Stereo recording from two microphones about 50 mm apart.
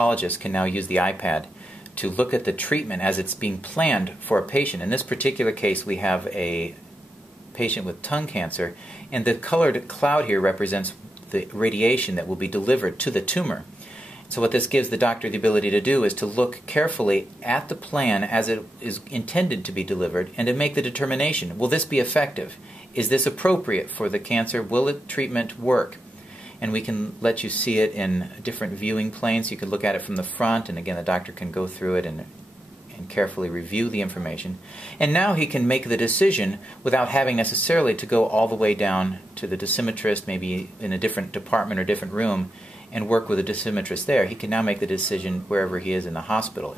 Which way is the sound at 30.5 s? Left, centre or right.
Centre.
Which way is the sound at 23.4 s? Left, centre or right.
Left.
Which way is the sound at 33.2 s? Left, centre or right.
Left.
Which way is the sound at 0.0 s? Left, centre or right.
Left.